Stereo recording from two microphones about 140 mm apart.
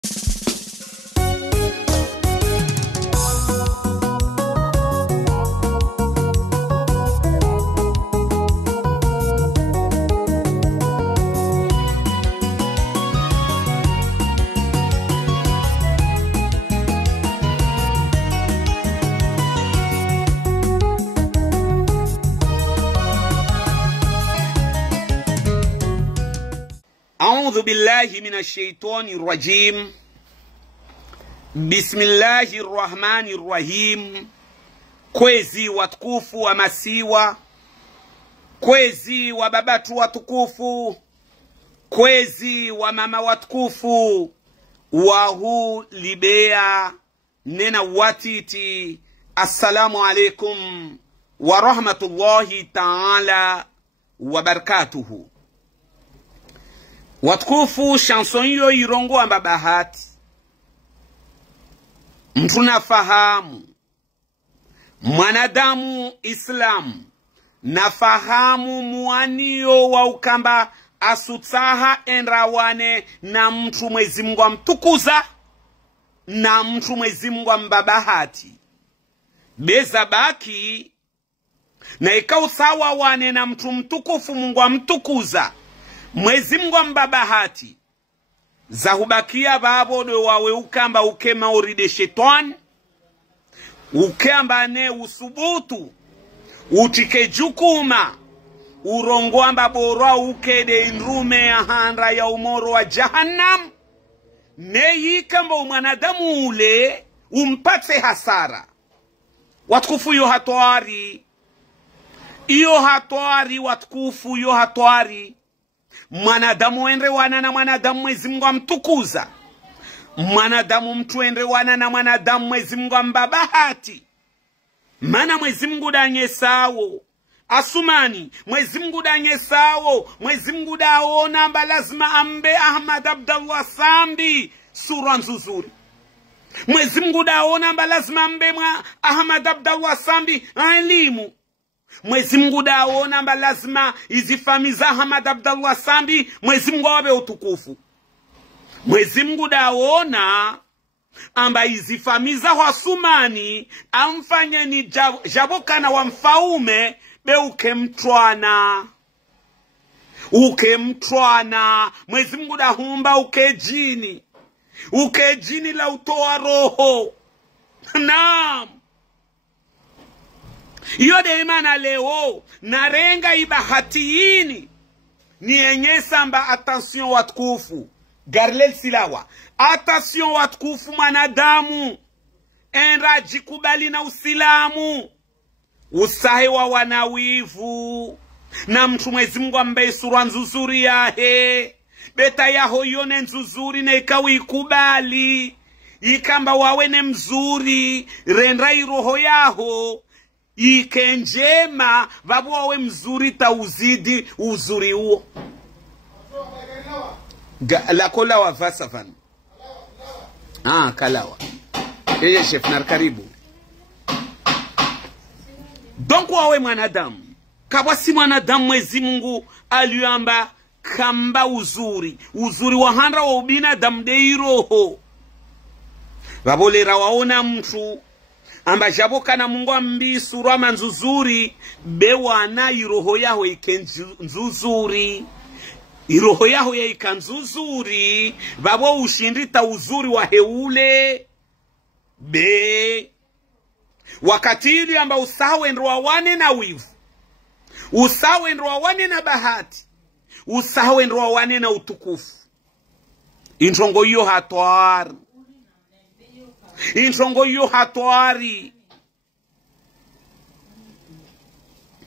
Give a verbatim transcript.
أعوذ بالله من الشيطان الرجيم. بسم الله الرحمن الرحيم. Kwezi watukufu wa masiwa, kwezi wa babatu watukufu, kwezi wa mama watukufu, wahu libea nena watiti. Assalamu alaikum wa rahmatullahi ta'ala wa barakatuhu. Watukufu, chanson yo irongo amba bahati. Mtuna fahamu mwanadamu Islam na fahamu muanio wa ukamba asutaha enrawane na mtu Mwenyezi Mungu mtukuza na mtu Mwenyezi Mungu mbabahati beza baki na ikau sawa wane na mtu mtukufu Mungu mtukuza Mwenyezi Mungu mbabahati zahubakia babo do wawe ukamba ukema oride shetani ukamba ne usubutu utike jukuma urongwamba borwa ukede inrume ya handra ya umoro wa jahannam ne yikamba umwanadamu ule umpate hasara. Watukufu yo hatoari iyo hatoari watukufu yo hatoari mwanadamu endre wana na mwanadamu Mwenyezi Mungu mtukuza mwanadamu mtu endre wana na mwanadamu Mwenyezi Mungu mbabahati mana Mwenyezi Mungu danye sawo asumani Mwenyezi Mungu danye sawo Mwenyezi Mungu daona mba lazima ambe Ahmad Abdallah Sambi sura nzuzuri Mwenyezi Mungu daona mba lazima ambe mwa Ahmad Abdallah Sambi elimu Mwenyezi Mungu daona mba lazima izifamiza Ahmad Abdallah Sambi Mwenyezi Mungu wabe utukufu Mwenyezi Mungu daona amba izifamiza wasumani amfanye ni jabokana wa mfaume be ukemtwana ukemtwana Mwenyezi Mungu dahumba ukejini ukejini la utoa roho naam iyo de imana leo narenga ibahatiini ni enyesa mba attention watukufu garlel silawa attention watukufu manadamu enra jikubali na usilamu usahe wa wanawivu na mtu Mwenyezi Mungu ambaye sura nzuzuri yahe beta yaho yone nzuzuri na ikawi ikubali ikamba wawene mzuri rendra iroho yaho ikenjema babu wawe mzuri tauzidi uzuri uo la kola wa vasafan ah kalawa yeye chef nar karibu donc wawe mwanadamu kabwa si mwanadamu Mwenyezi Mungu aliamba kamba uzuri uzuri wa handra wa ubina damde iroho babolera waona mtu amba jaboka na Mungu ambi sura manzuzuri bewana iroho yaho ikenzuzuri iroho yaho ya ikanzuzuri babo ushindita uzuri wa heule be wakati ili amba usawe ndwa wane na wivu usawe ndwa wane na bahati usawe ndwa wane na utukufu intongo iyo hatoari intongo iyo hatoari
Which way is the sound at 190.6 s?
15° left (ahead or behind).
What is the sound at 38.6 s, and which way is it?
A man's voice, 20° left (ahead or behind).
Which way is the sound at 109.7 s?
10° left (ahead or behind).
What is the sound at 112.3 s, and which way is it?
A man's voice, 15° left (ahead or behind).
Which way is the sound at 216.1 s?
20° left (ahead or behind).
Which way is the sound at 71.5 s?
15° left (ahead or behind).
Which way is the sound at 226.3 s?
15° left (ahead or behind).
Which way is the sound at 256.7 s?
20° left (ahead or behind).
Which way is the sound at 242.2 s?
20° left (ahead or behind).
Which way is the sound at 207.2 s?
30° left (ahead or behind).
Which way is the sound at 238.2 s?
15° left (ahead or behind).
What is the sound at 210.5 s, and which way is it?
Speech, 30° left (ahead or behind).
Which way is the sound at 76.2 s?
20° left (ahead or behind).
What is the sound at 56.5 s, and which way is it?
A man's voice, 20° left (ahead or behind).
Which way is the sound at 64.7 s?
20° left (ahead or behind).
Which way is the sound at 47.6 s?
20° left (ahead or behind).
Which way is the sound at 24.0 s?
Centre (ahead or behind).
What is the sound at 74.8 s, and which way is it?
A man's voice, 10° left (ahead or behind).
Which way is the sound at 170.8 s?
15° left (ahead or behind).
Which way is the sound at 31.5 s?
20° left (ahead or behind).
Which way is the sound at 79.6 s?
15° left (ahead or behind).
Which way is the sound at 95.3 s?
15° left (ahead or behind).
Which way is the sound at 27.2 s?
20° left (ahead or behind).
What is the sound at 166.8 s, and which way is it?
A man's voice, 15° left (ahead or behind).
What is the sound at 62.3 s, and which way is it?
A man's voice, 20° left (ahead or behind).